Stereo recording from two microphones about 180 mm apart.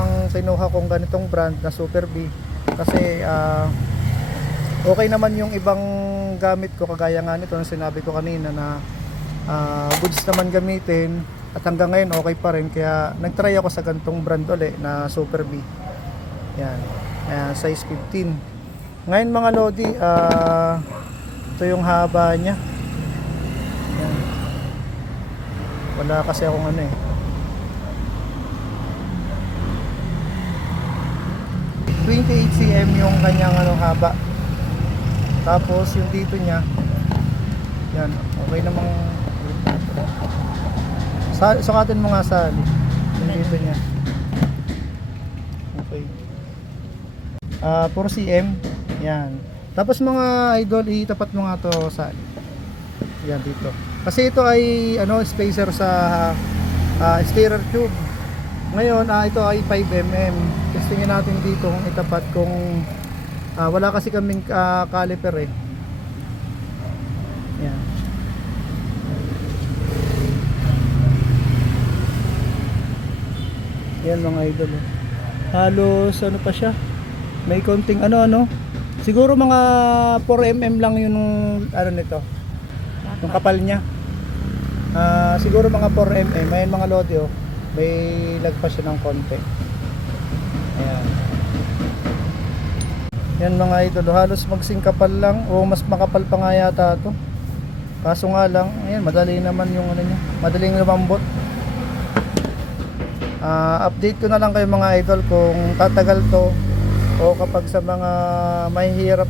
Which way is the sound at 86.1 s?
20° left (ahead or behind).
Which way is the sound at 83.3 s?
15° left (ahead or behind).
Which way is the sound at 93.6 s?
10° left (ahead or behind).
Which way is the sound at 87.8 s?
20° left (ahead or behind).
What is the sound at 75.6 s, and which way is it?
Speech, 35° left (ahead or behind).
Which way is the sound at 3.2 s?
5° right (ahead or behind).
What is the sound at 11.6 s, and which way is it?
Speech, 5° right (ahead or behind).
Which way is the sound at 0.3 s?
5° right (ahead or behind).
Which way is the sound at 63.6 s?
5° right (ahead or behind).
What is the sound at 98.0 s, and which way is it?
Speech, 10° left (ahead or behind).